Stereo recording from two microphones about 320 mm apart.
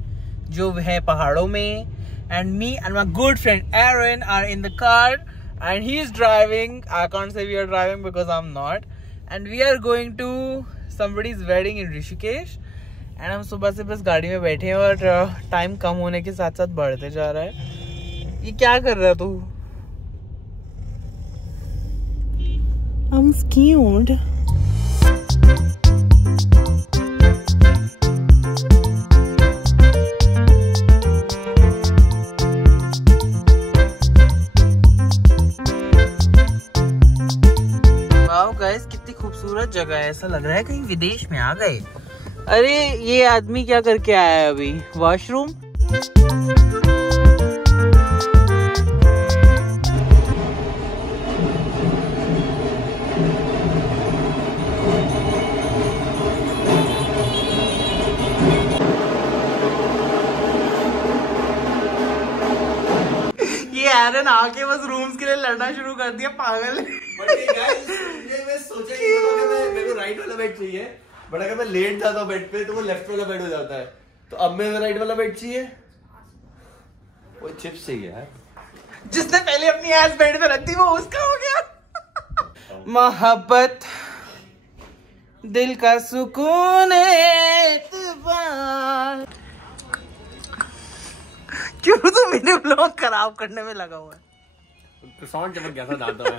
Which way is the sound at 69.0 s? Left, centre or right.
Centre.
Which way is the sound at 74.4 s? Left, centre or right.
Centre.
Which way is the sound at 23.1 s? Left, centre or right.
Left.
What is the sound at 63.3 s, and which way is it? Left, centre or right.
A woman's voice, centre.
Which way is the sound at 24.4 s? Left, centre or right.
Centre.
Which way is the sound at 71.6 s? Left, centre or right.
Centre.